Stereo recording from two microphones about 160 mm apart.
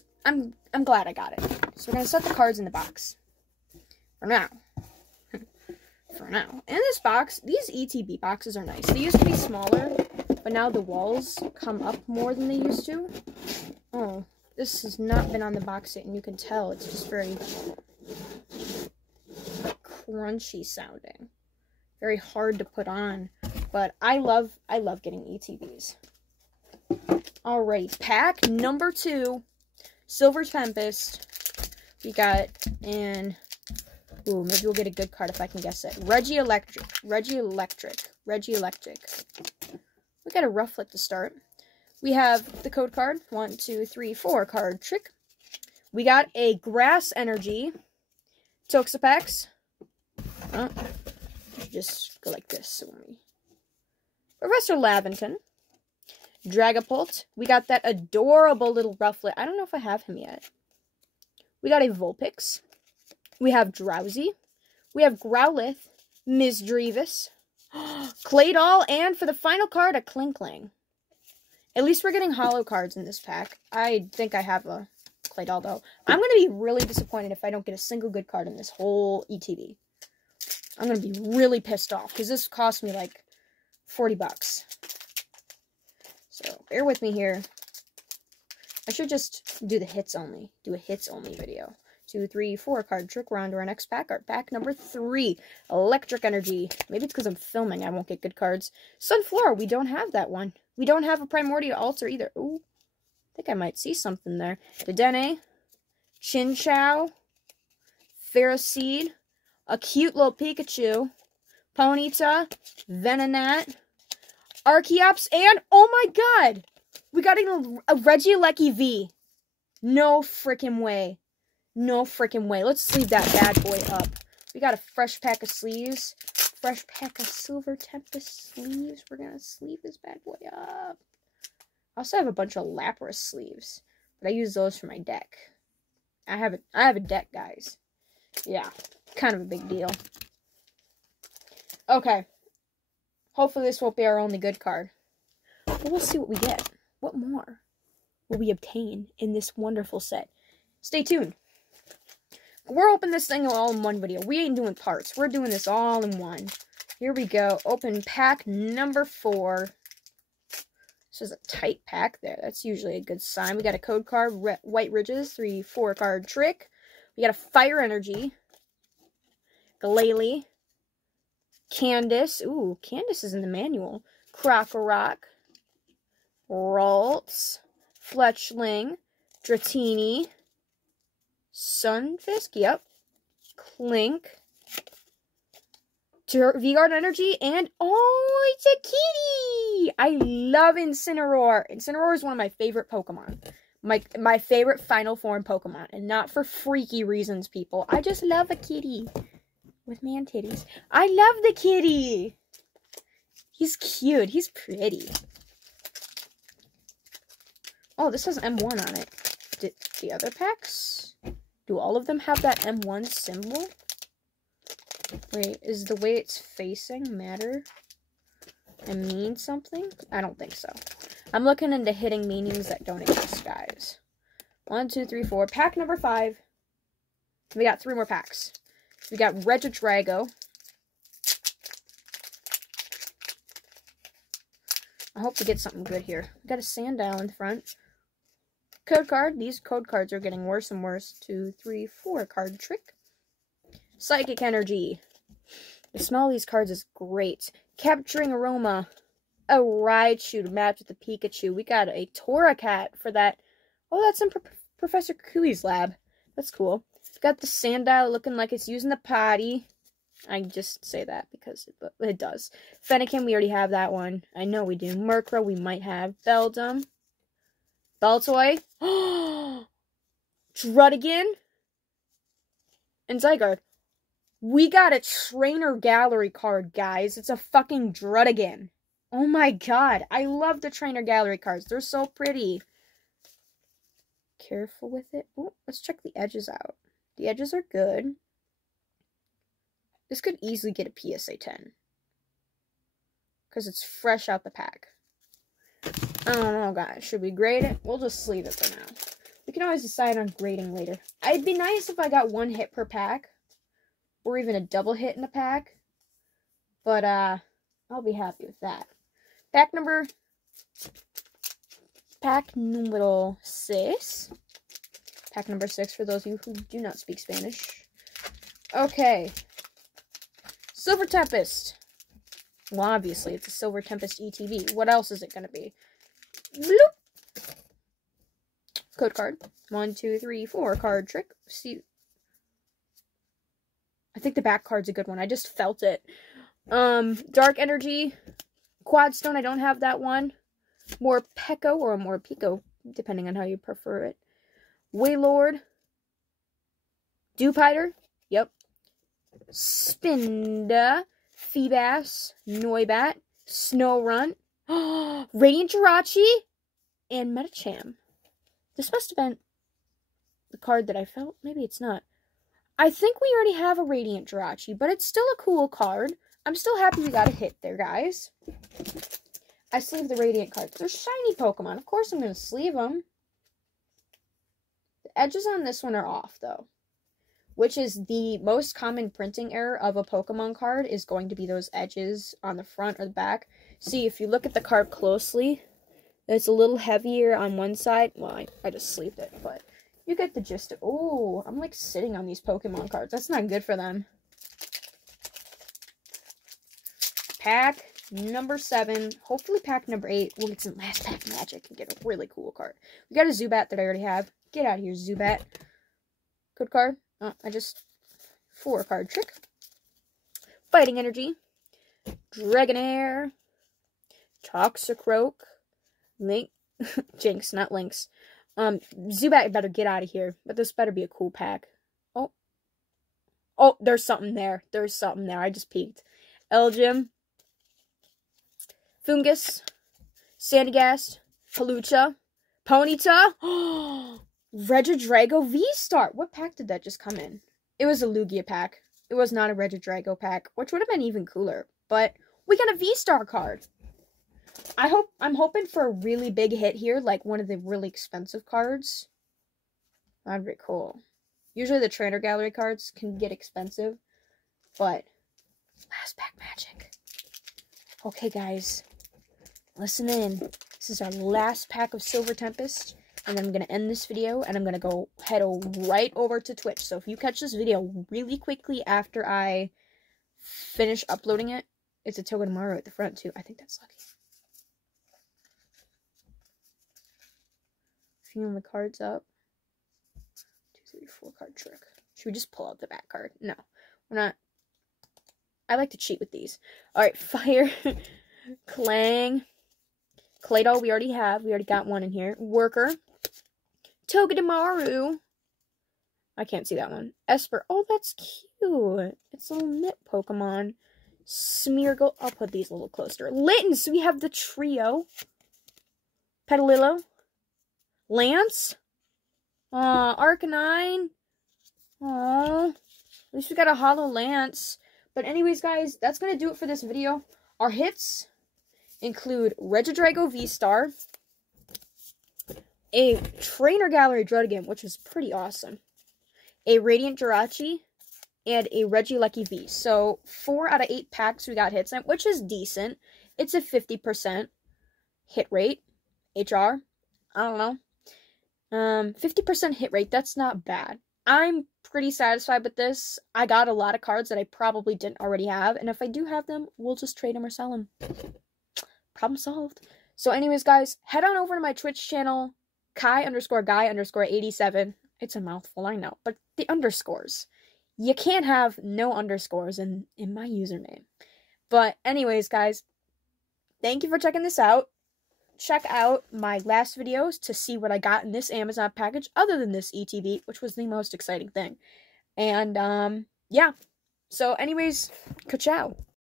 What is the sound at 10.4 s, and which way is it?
Speech, 5° right (ahead or behind).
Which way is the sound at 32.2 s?
5° left (ahead or behind).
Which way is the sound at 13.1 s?
15° left (ahead or behind).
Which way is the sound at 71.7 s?
Centre (ahead or behind).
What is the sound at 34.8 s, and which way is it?
Speech, centre (ahead or behind).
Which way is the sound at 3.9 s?
5° left (ahead or behind).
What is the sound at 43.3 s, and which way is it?
A woman's voice, 15° left (ahead or behind).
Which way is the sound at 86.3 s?
5° left (ahead or behind).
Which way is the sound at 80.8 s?
5° right (ahead or behind).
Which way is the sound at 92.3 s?
5° left (ahead or behind).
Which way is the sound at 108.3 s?
Centre (ahead or behind).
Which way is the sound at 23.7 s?
5° left (ahead or behind).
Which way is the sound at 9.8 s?
15° left (ahead or behind).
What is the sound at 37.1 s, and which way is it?
Speech, centre (ahead or behind).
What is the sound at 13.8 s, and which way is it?
Speech, 5° left (ahead or behind).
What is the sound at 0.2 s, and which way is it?
Speech, centre (ahead or behind).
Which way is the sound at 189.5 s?
Centre (ahead or behind).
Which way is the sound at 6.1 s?
Centre (ahead or behind).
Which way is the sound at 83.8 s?
5° left (ahead or behind).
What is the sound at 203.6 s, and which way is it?
Speech, centre (ahead or behind).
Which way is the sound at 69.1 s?
Centre (ahead or behind).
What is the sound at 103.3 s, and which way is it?
Speech, centre (ahead or behind).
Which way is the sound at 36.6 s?
20° left (ahead or behind).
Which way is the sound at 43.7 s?
Centre (ahead or behind).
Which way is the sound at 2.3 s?
Centre (ahead or behind).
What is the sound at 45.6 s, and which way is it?
Scissors, centre (ahead or behind).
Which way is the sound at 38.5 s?
10° left (ahead or behind).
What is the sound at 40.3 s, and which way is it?
Speech, centre (ahead or behind).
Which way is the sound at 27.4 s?
10° left (ahead or behind).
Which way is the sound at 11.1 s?
20° left (ahead or behind).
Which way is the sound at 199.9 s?
Centre (ahead or behind).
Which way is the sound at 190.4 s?
Centre (ahead or behind).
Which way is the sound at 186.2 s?
Centre (ahead or behind).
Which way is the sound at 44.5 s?
20° left (ahead or behind).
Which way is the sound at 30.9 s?
20° left (ahead or behind).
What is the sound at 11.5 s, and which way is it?
Speech, 5° right (ahead or behind).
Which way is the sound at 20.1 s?
5° left (ahead or behind).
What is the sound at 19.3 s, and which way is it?
Filing, 15° left (ahead or behind).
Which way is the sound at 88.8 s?
5° left (ahead or behind).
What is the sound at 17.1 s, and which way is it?
Wood, 20° left (ahead or behind).